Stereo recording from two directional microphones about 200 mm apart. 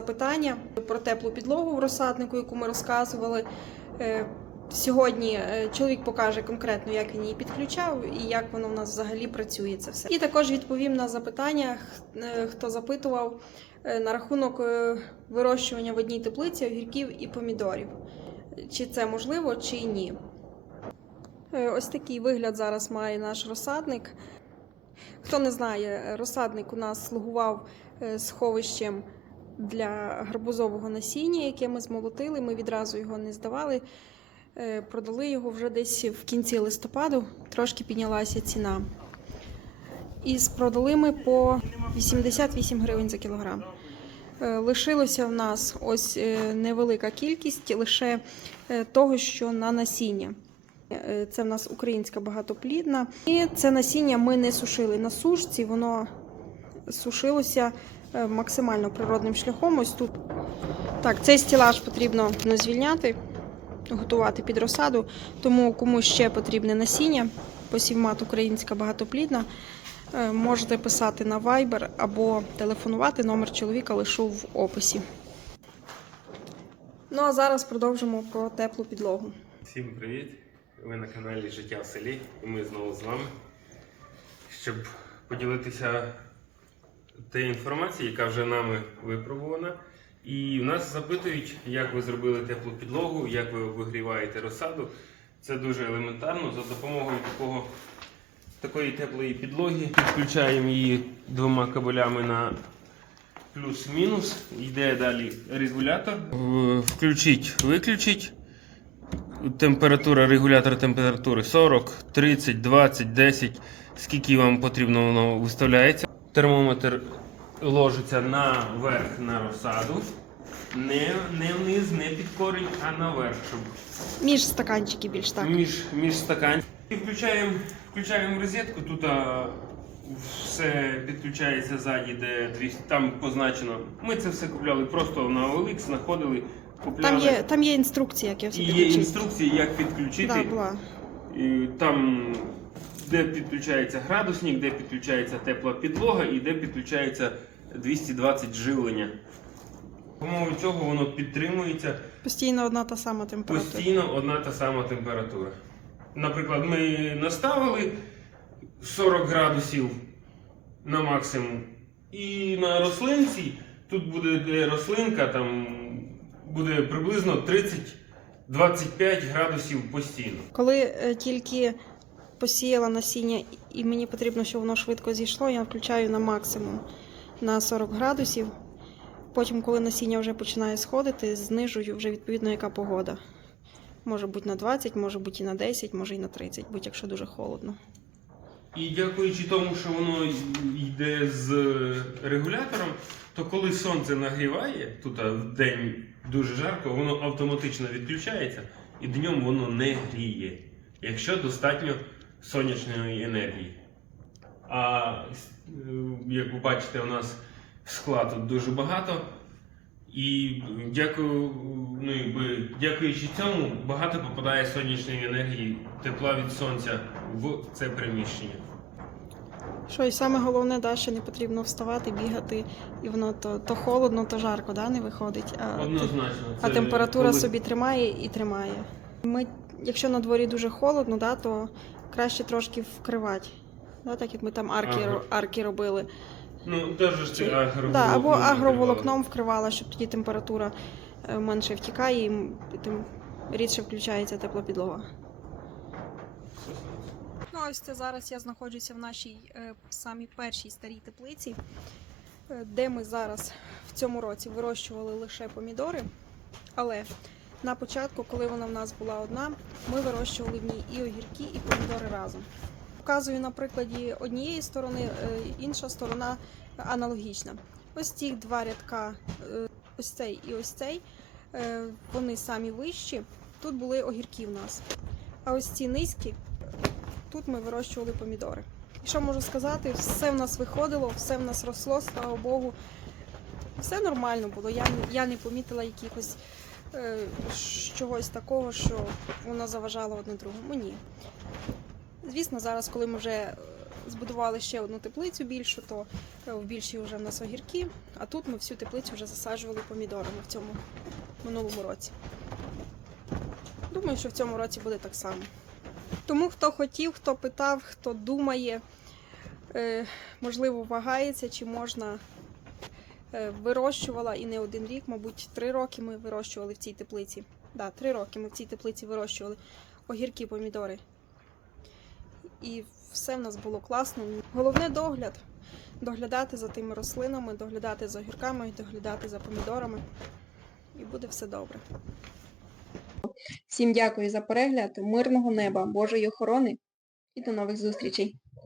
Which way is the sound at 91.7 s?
5° right (ahead or behind).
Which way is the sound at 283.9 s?
5° left (ahead or behind).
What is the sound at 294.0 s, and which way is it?
A woman's voice, 5° left (ahead or behind).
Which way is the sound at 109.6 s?
60° right (ahead or behind).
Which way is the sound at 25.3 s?
Centre (ahead or behind).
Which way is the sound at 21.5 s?
Centre (ahead or behind).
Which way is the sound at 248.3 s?
5° left (ahead or behind).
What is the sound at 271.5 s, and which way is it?
A woman's voice, 10° left (ahead or behind).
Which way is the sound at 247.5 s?
5° left (ahead or behind).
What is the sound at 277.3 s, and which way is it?
A woman's voice, 10° left (ahead or behind).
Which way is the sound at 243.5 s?
10° left (ahead or behind).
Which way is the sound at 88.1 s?
5° right (ahead or behind).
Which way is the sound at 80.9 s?
5° left (ahead or behind).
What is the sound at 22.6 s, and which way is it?
A woman's voice, centre (ahead or behind).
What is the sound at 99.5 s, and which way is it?
Speech, 15° right (ahead or behind).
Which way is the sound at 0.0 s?
5° right (ahead or behind).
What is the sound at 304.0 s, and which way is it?
A woman's voice, 5° left (ahead or behind).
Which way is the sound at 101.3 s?
10° left (ahead or behind).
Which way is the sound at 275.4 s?
10° left (ahead or behind).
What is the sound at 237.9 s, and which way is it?
A woman's voice, 10° left (ahead or behind).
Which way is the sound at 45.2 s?
Centre (ahead or behind).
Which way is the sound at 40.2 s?
5° right (ahead or behind).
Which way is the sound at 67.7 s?
5° right (ahead or behind).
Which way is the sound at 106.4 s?
60° right (ahead or behind).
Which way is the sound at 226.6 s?
10° left (ahead or behind).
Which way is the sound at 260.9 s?
5° left (ahead or behind).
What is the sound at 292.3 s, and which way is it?
Speech, centre (ahead or behind).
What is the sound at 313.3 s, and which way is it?
A woman's voice, centre (ahead or behind).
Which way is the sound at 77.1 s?
Centre (ahead or behind).